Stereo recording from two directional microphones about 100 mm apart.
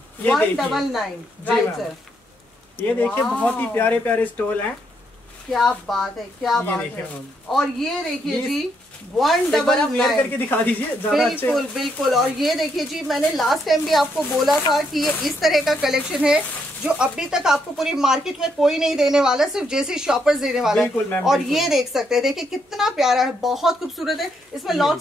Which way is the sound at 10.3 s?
20° left (ahead or behind).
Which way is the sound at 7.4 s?
5° left (ahead or behind).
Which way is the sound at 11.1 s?
Centre (ahead or behind).